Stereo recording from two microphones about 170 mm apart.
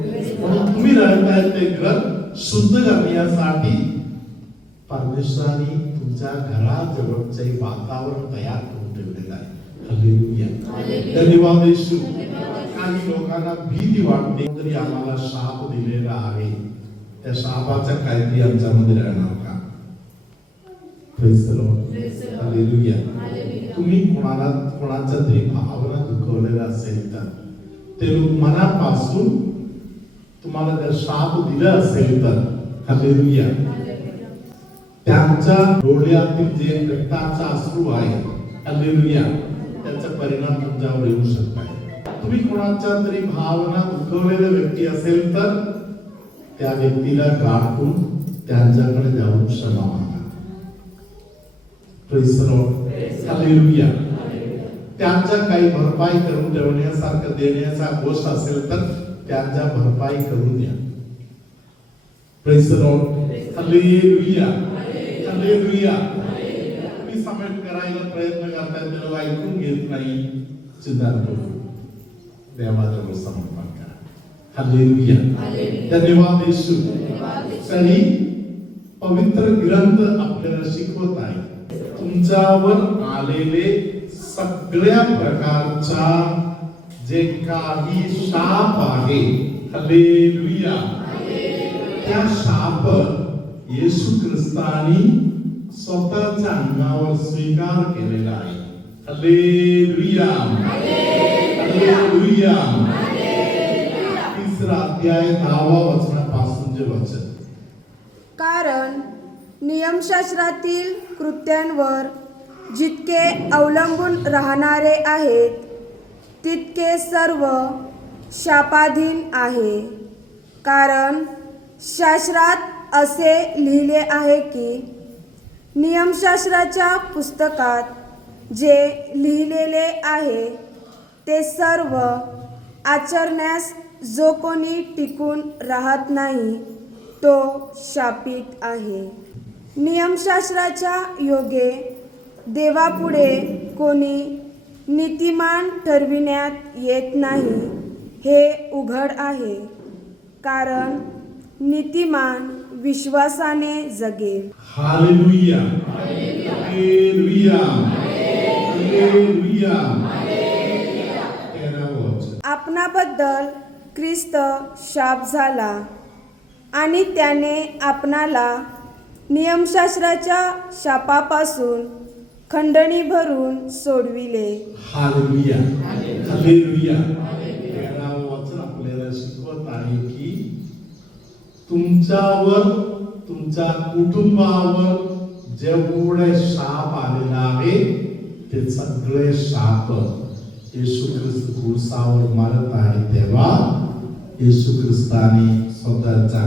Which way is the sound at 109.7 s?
20° right (ahead or behind).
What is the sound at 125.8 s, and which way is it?
A woman's voice, 15° right (ahead or behind).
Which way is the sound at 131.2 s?
15° right (ahead or behind).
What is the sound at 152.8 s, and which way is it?
A woman's voice, 15° right (ahead or behind).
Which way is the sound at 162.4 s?
15° right (ahead or behind).